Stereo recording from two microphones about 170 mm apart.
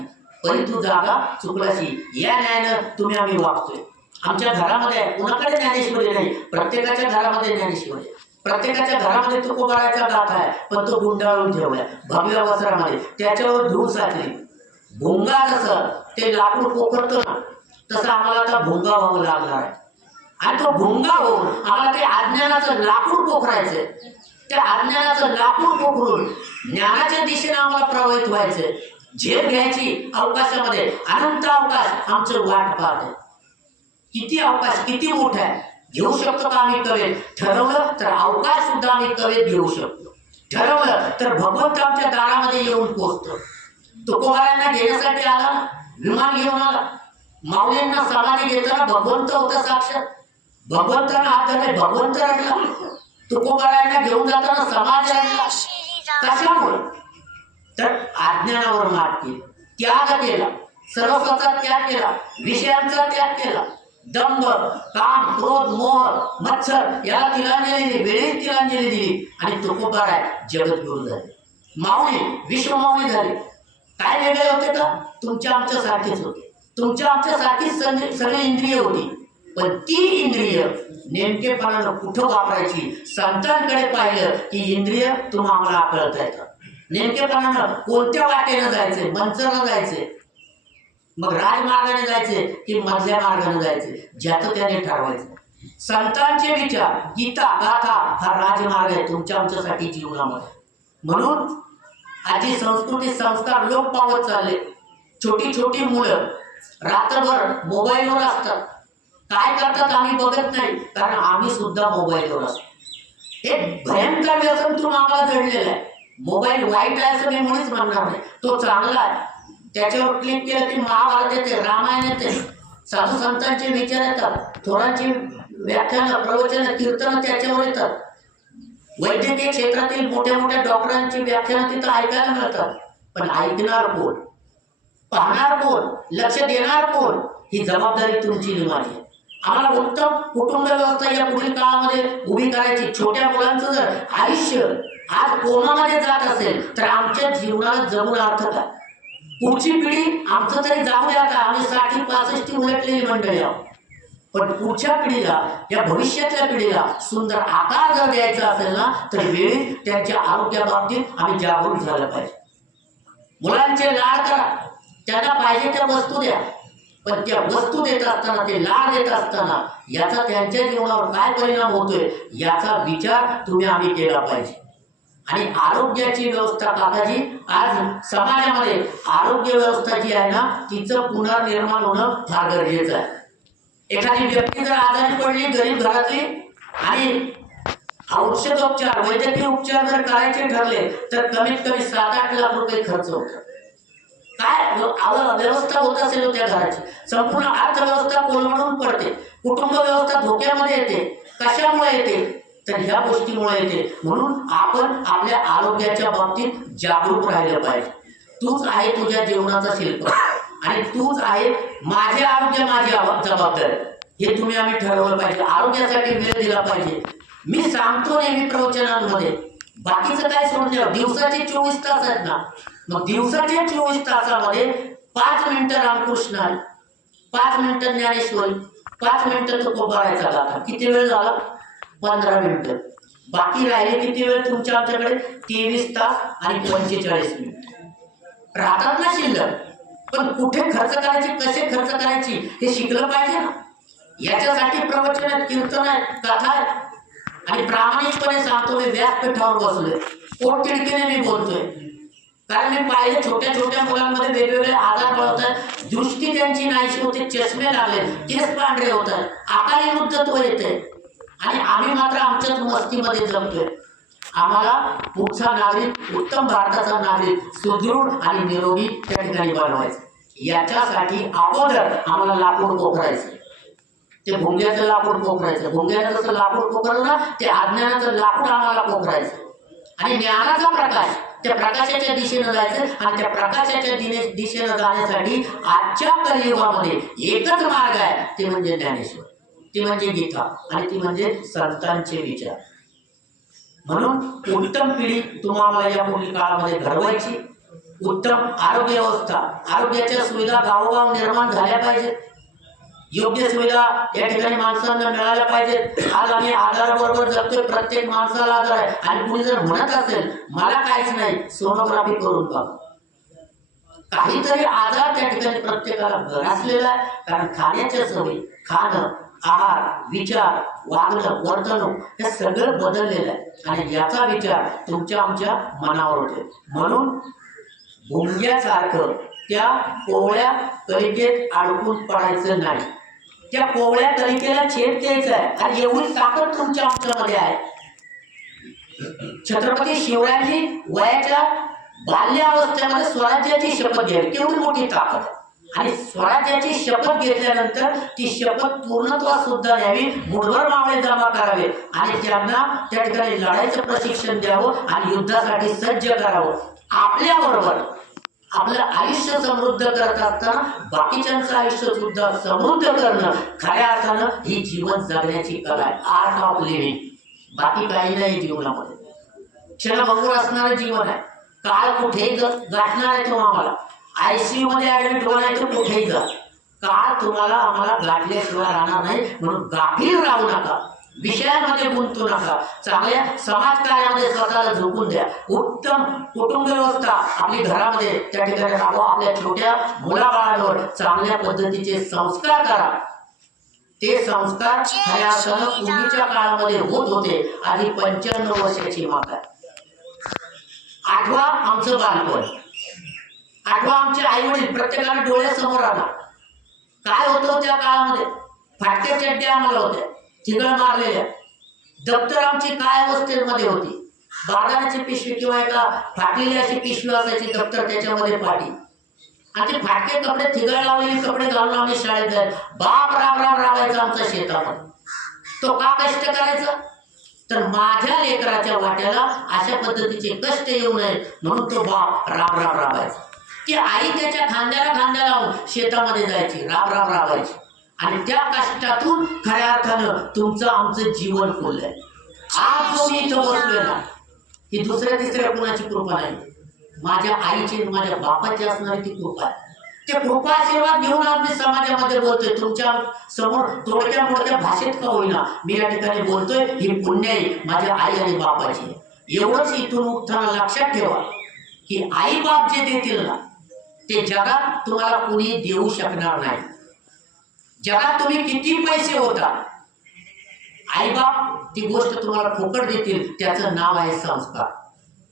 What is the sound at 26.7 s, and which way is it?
A man's voice, 15° left (ahead or behind).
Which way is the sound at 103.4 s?
15° left (ahead or behind).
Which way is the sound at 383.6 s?
15° left (ahead or behind).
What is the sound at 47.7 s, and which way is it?
A man's voice, 15° left (ahead or behind).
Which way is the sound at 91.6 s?
20° left (ahead or behind).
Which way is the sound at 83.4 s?
15° left (ahead or behind).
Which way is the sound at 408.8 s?
15° left (ahead or behind).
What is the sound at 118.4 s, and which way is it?
A man's voice, 20° left (ahead or behind).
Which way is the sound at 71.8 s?
15° left (ahead or behind).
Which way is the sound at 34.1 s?
15° left (ahead or behind).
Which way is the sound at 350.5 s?
20° left (ahead or behind).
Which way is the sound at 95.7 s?
20° left (ahead or behind).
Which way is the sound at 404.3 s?
15° left (ahead or behind).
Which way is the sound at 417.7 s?
15° left (ahead or behind).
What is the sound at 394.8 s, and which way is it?
Speech, 60° right (ahead or behind).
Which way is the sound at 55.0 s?
55° right (ahead or behind).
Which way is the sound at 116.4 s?
20° left (ahead or behind).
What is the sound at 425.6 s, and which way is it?
A man's voice, 15° left (ahead or behind).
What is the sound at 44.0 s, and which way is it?
A man's voice, 15° left (ahead or behind).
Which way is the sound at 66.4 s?
15° left (ahead or behind).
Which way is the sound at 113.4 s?
20° left (ahead or behind).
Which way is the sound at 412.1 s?
15° left (ahead or behind).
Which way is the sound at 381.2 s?
15° left (ahead or behind).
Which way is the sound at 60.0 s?
20° left (ahead or behind).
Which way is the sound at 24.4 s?
15° left (ahead or behind).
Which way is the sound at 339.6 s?
15° left (ahead or behind).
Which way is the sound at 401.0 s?
15° left (ahead or behind).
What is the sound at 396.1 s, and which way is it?
A man's voice, 15° left (ahead or behind).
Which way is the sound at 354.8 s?
15° left (ahead or behind).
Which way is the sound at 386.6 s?
15° left (ahead or behind).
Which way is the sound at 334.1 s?
15° left (ahead or behind).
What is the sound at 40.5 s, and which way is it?
A man's voice, 15° left (ahead or behind).